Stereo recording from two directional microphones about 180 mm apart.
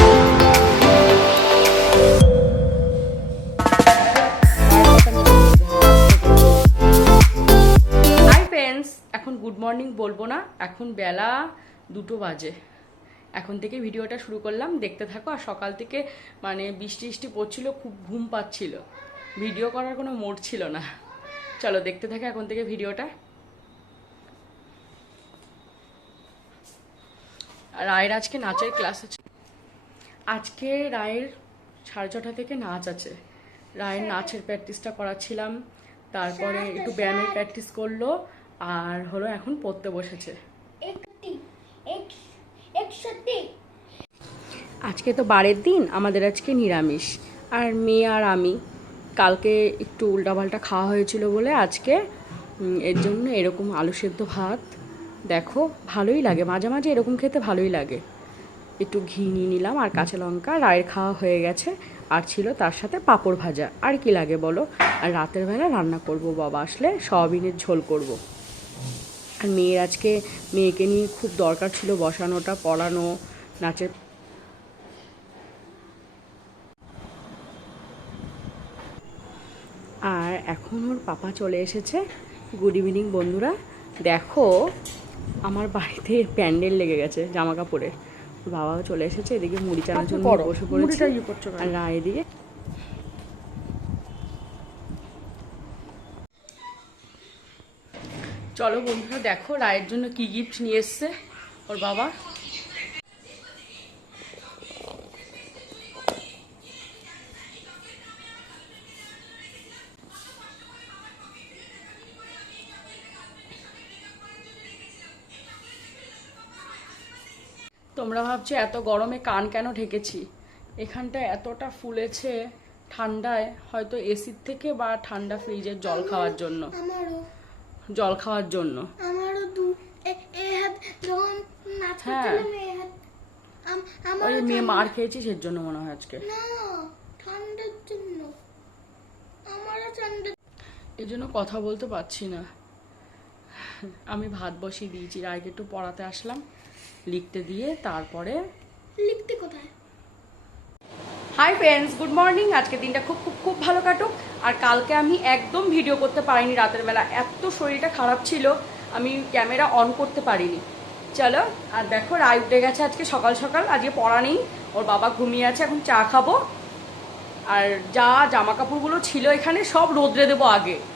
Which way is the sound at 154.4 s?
5° left (ahead or behind).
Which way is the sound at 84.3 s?
15° left (ahead or behind).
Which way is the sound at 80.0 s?
10° right (ahead or behind).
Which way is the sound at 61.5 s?
5° right (ahead or behind).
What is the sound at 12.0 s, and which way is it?
A woman's voice, 5° left (ahead or behind).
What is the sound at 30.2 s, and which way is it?
A woman's voice, 10° left (ahead or behind).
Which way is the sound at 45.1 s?
5° right (ahead or behind).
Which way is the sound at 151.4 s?
5° left (ahead or behind).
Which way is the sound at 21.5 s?
5° left (ahead or behind).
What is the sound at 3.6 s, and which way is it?
Music, centre (ahead or behind).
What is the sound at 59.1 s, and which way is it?
A woman's voice, 5° right (ahead or behind).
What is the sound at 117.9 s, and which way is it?
A woman's voice, 5° left (ahead or behind).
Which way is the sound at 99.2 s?
Centre (ahead or behind).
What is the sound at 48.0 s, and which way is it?
Speech, 5° right (ahead or behind).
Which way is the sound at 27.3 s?
5° left (ahead or behind).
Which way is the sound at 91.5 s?
10° right (ahead or behind).